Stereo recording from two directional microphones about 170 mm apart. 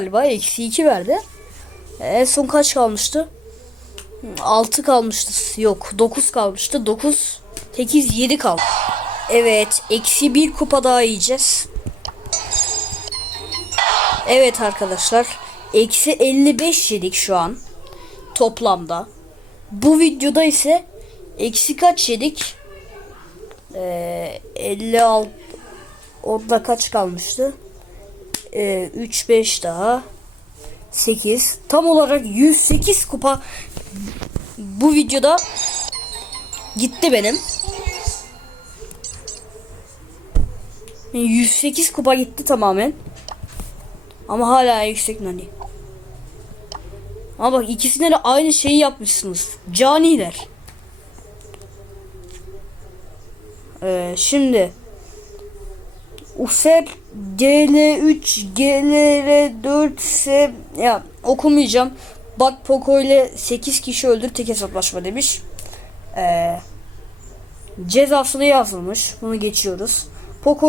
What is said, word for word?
Galiba eksi iki verdi. En son kaç kalmıştı? altı kalmıştı. Yok, dokuz kalmıştı. dokuz, sekiz, yedi kaldı. Evet, eksi bir kupa daha yiyeceğiz. Evet arkadaşlar, eksi elli beş yedik şu an toplamda. Bu videoda ise eksi kaç yedik? Ee, elli altı. Orada kaç kalmıştı? Ee, üç, beş daha sekiz. Tam olarak yüz sekiz kupa bu videoda gitti benim. yüz sekiz kupa gitti tamamen. Ama hala yüksek nani. Ama bak, ikisine de aynı şeyi yapmışsınız. Caniler. Ee, şimdi Ufer G L üç, G L R dört ise ya okumayacağım. Bak, Poco ile sekiz kişi öldür, tek hesaplaşma demiş. Ee, cezasını yazılmış. Bunu geçiyoruz. Poco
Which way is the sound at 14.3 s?
5° right (ahead or behind).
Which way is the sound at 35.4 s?
55° right (ahead or behind).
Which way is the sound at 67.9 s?
5° right (ahead or behind).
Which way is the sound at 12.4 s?
55° right (ahead or behind).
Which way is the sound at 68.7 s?
10° right (ahead or behind).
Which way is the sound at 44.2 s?
Centre (ahead or behind).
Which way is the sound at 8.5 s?
50° right (ahead or behind).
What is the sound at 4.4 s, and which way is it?
Speech, centre (ahead or behind).